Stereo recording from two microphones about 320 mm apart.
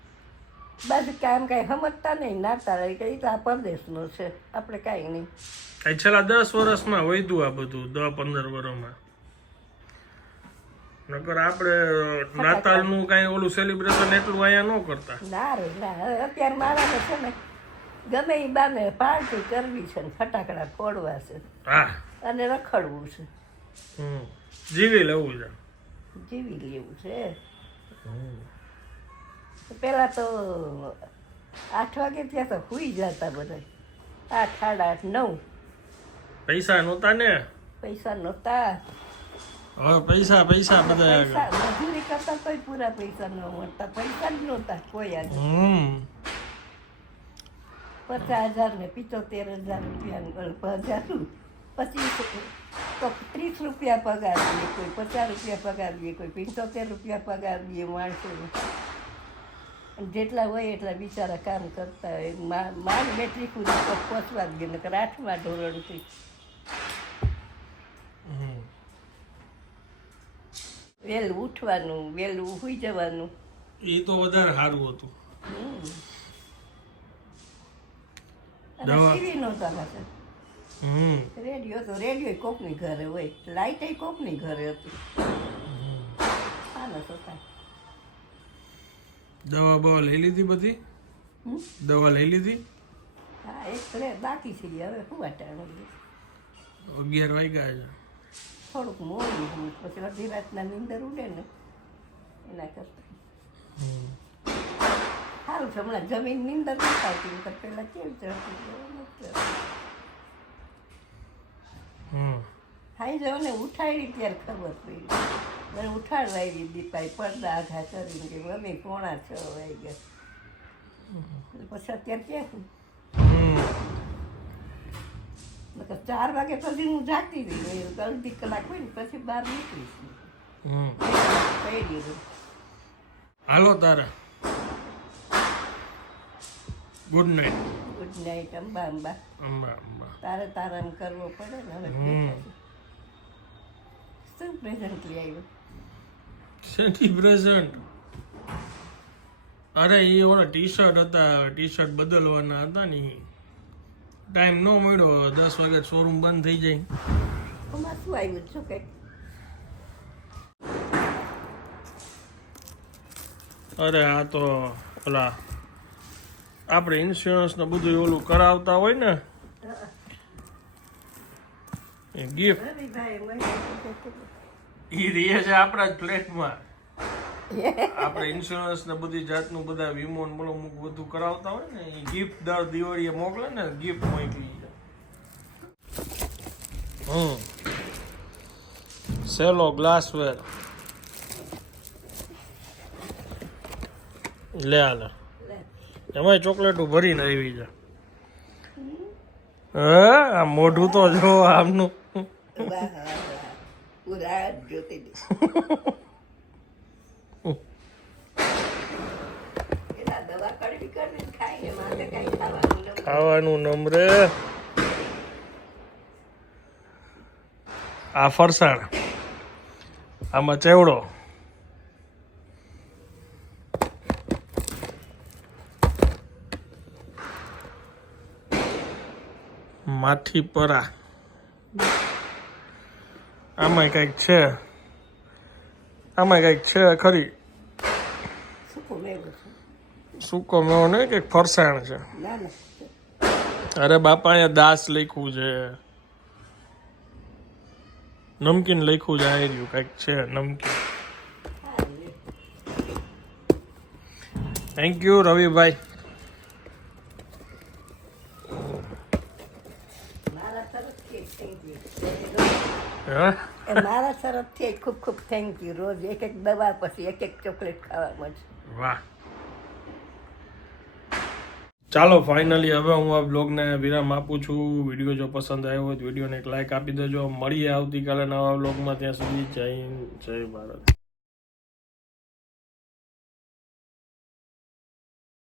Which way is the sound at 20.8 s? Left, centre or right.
Centre.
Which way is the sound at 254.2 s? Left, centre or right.
Centre.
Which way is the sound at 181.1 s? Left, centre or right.
Centre.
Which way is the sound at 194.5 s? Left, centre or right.
Centre.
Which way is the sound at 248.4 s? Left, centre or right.
Centre.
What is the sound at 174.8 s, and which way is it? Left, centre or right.
Speech, centre.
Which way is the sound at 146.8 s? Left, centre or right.
Right.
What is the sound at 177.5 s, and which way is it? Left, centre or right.
Speech, centre.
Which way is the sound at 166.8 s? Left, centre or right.
Centre.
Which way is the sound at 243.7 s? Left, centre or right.
Centre.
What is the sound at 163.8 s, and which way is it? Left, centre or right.
Speech, centre.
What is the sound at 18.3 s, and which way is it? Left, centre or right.
A woman's voice, centre.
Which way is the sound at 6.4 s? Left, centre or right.
Centre.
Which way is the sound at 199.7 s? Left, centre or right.
Centre.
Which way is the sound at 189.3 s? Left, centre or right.
Centre.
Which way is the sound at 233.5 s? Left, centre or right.
Centre.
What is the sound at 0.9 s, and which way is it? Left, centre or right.
A woman's voice, centre.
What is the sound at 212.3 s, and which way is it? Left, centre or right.
Speech, centre.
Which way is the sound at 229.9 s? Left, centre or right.
Centre.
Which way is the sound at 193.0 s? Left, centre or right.
Centre.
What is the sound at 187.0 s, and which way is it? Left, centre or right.
Speech, centre.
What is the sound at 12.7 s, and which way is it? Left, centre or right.
A woman's voice, centre.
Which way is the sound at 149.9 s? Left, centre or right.
Right.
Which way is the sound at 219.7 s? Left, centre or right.
Centre.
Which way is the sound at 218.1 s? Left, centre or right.
Centre.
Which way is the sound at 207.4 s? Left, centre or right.
Centre.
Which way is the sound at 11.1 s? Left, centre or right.
Centre.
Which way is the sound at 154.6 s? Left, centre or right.
Right.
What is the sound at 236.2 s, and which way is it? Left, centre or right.
A man's voice, centre.